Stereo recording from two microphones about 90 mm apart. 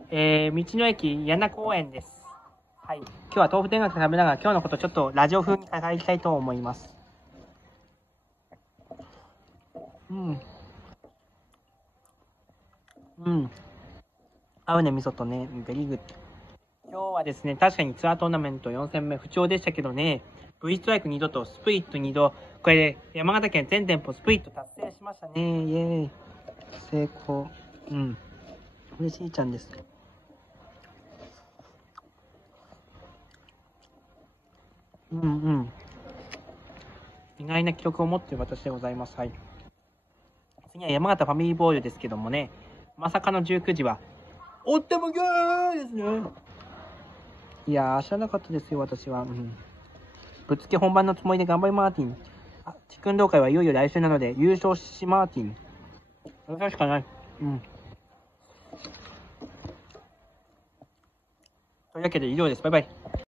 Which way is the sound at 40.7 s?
5° left (ahead or behind).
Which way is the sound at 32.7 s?
25° right (ahead or behind).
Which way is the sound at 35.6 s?
25° right (ahead or behind).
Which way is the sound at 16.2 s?
25° right (ahead or behind).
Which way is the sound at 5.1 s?
5° left (ahead or behind).